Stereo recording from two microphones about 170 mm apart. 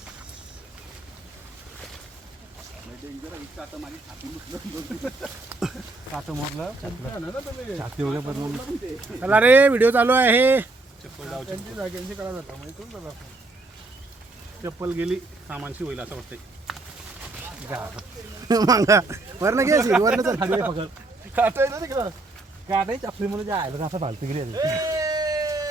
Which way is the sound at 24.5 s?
20° right (ahead or behind).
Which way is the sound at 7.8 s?
5° right (ahead or behind).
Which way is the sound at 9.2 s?
10° right (ahead or behind).